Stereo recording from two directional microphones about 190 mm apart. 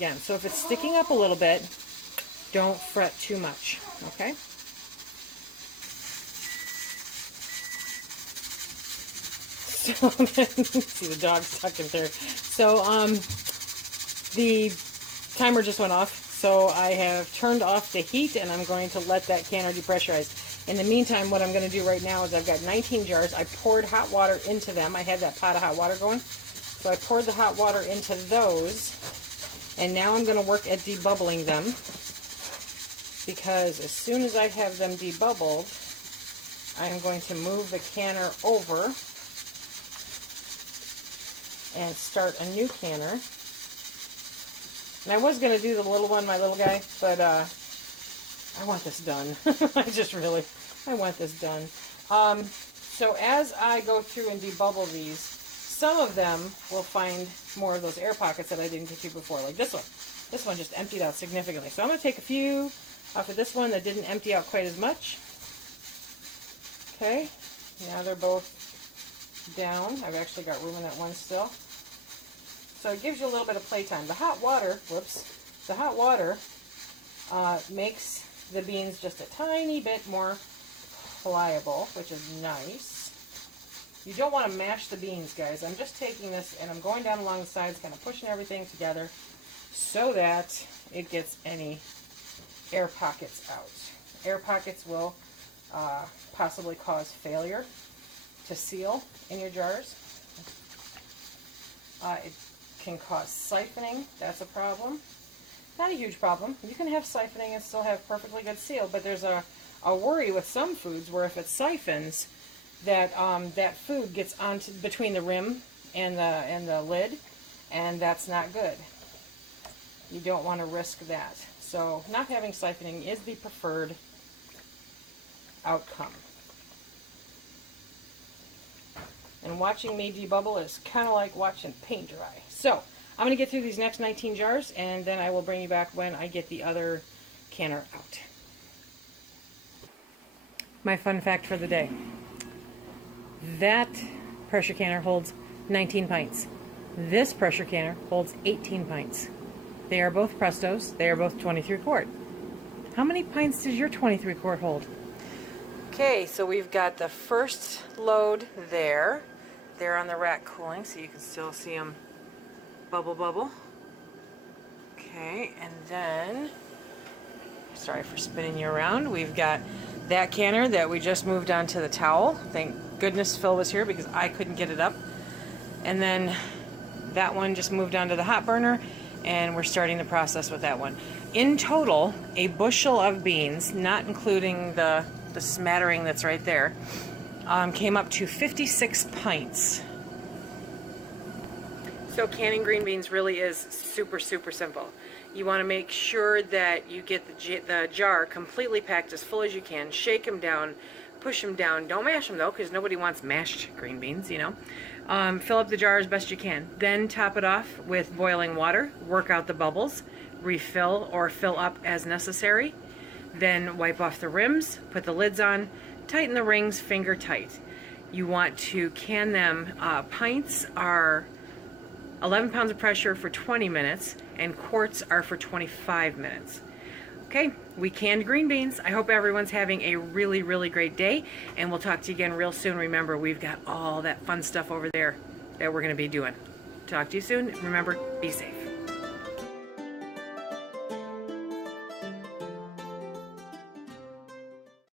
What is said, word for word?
Again, so if it's sticking up a little bit, don't fret too much, okay? So, see the dog stuck in there. So, um, the timer just went off, so I have turned off the heat, and I'm going to let that canner depressurize. In the meantime, what I'm going to do right now is I've got nineteen jars. I poured hot water into them. I had that pot of hot water going, so I poured the hot water into those, and now I'm going to work at debubbling them, because as soon as I have them debubbled, I'm going to move the canner over and start a new canner. And I was going to do the little one, my little guy, but uh, I want this done. I just really, I want this done. Um, so as I go through and debubble these, some of them will find more of those air pockets that I didn't get to before, like this one. This one just emptied out significantly. So I'm going to take a few off of this one that didn't empty out quite as much. Okay, now they're both down. I've actually got room in that one still. So it gives you a little bit of playtime. The hot water, whoops, the hot water uh, makes the beans just a tiny bit more pliable, which is nice. You don't want to mash the beans, guys. I'm just taking this and I'm going down along the sides, kind of pushing everything together so that it gets any air pockets out. Air pockets will uh, possibly cause failure to seal in your jars. Uh, it can cause siphoning. That's a problem. Not a huge problem. You can have siphoning and still have perfectly good seal, but there's a, a worry with some foods where if it siphons, that um, that food gets onto between the rim and the and the lid, and that's not good. You don't want to risk that. So not having siphoning is the preferred outcome. And watching me debubble is kind of like watching paint dry. So I'm going to get through these next nineteen jars, and then I will bring you back when I get the other canner out. My fun fact for the day. That pressure canner holds nineteen pints. This pressure canner holds eighteen pints. They are both Prestos. They are both twenty-three quart. How many pints does your twenty-three quart hold? Okay, so we've got the first load there. They're on the rack cooling, so you can still see them bubble bubble. Okay, and then, sorry for spinning you around, we've got that canner that we just moved onto the towel. Thank goodness Phil was here because I couldn't get it up. And then that one just moved onto the hot burner, and we're starting the process with that one. In total, a bushel of beans, not including the, the smattering that's right there, um, came up to fifty-six pints. So canning green beans really is super, super simple. You want to make sure that you get the, the jar completely packed as full as you can. Shake them down, push them down. Don't mash them though, because nobody wants mashed green beans, you know. Um, fill up the jar as best you can. Then top it off with boiling water. Work out the bubbles. Refill or fill up as necessary. Then wipe off the rims, put the lids on, tighten the rings finger tight. You want to can them. Uh, pints are eleven pounds of pressure for twenty minutes, and quarts are for twenty-five minutes. Okay, we canned green beans. I hope everyone's having a really, really great day, and we'll talk to you again real soon. Remember, we've got all that fun stuff over there that we're going to be doing. Talk to you soon. Remember, be safe.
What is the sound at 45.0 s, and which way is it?
Speech, 40° left (ahead or behind).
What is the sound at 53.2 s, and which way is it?
Speech, 35° left (ahead or behind).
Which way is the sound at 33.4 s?
40° left (ahead or behind).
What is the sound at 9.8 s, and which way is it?
Rub, 35° left (ahead or behind).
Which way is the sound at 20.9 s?
50° left (ahead or behind).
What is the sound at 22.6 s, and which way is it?
Speech, 40° left (ahead or behind).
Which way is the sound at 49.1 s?
40° left (ahead or behind).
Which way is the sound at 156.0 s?
Centre (ahead or behind).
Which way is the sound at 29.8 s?
45° left (ahead or behind).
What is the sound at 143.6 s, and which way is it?
A woman's voice, 10° right (ahead or behind).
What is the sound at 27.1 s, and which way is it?
Speech, 40° left (ahead or behind).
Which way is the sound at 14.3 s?
35° left (ahead or behind).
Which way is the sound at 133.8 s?
35° left (ahead or behind).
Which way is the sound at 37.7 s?
35° left (ahead or behind).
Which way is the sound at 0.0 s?
45° left (ahead or behind).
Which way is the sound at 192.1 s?
5° left (ahead or behind).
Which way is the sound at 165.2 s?
Centre (ahead or behind).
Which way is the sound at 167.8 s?
5° left (ahead or behind).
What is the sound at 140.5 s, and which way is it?
Speech, 10° right (ahead or behind).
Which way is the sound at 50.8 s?
40° left (ahead or behind).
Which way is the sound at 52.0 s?
35° left (ahead or behind).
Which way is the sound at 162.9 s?
Centre (ahead or behind).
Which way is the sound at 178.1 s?
5° left (ahead or behind).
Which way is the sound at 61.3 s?
40° left (ahead or behind).